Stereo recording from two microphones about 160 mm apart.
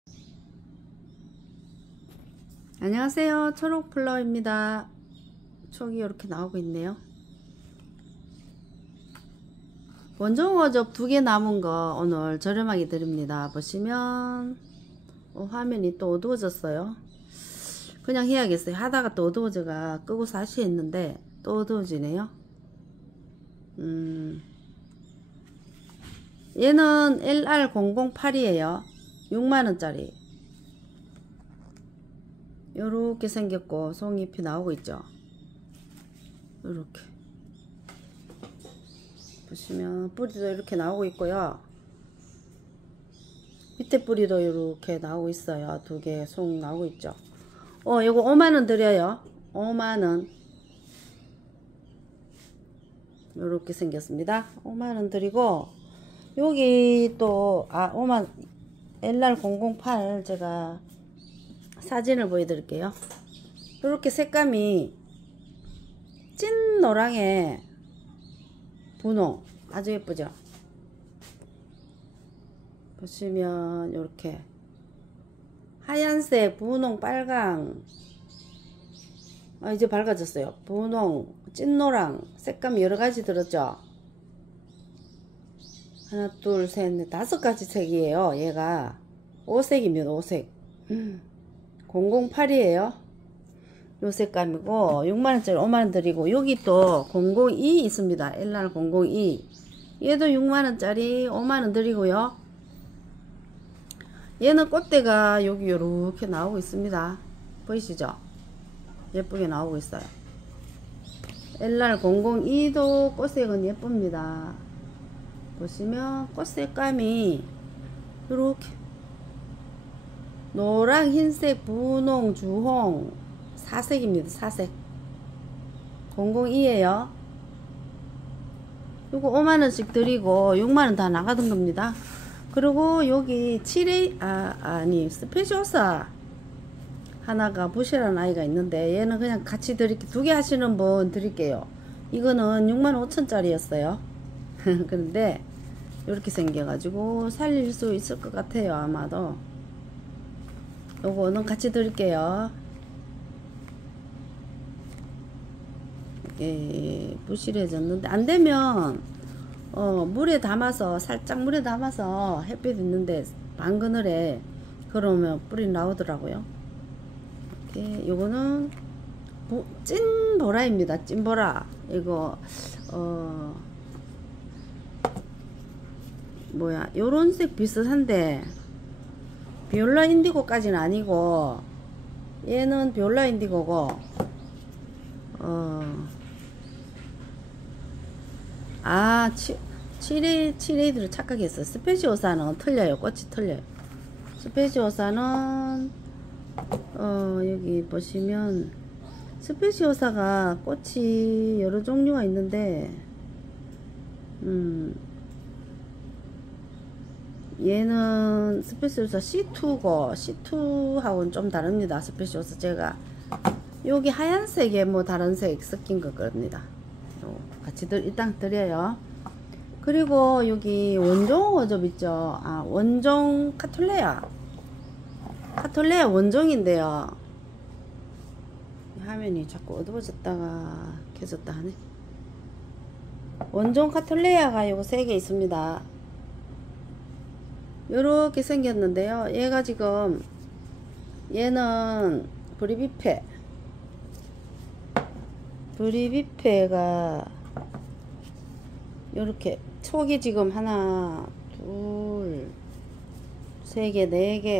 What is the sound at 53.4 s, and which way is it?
Speech, 15° right (ahead or behind).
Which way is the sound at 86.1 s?
20° right (ahead or behind).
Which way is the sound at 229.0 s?
5° right (ahead or behind).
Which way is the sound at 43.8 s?
15° right (ahead or behind).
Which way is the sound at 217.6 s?
10° left (ahead or behind).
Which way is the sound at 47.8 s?
5° right (ahead or behind).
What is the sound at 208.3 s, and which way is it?
Speech, 15° left (ahead or behind).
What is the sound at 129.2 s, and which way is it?
Speech, 5° left (ahead or behind).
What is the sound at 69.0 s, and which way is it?
Speech, 10° right (ahead or behind).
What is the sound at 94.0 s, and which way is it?
A woman's voice, 10° left (ahead or behind).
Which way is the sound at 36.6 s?
15° right (ahead or behind).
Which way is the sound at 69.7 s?
15° right (ahead or behind).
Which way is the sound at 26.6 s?
10° right (ahead or behind).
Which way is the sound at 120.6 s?
20° right (ahead or behind).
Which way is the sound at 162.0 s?
Centre (ahead or behind).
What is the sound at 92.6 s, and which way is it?
Speech, 15° right (ahead or behind).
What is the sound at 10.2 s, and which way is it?
A woman's voice, 10° right (ahead or behind).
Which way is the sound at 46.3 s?
15° right (ahead or behind).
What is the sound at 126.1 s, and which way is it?
Speech, 20° right (ahead or behind).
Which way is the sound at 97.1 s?
15° right (ahead or behind).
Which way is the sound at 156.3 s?
10° right (ahead or behind).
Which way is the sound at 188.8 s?
5° left (ahead or behind).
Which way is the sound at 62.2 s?
10° right (ahead or behind).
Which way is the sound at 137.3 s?
10° right (ahead or behind).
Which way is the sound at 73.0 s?
15° right (ahead or behind).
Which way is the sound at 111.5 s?
15° right (ahead or behind).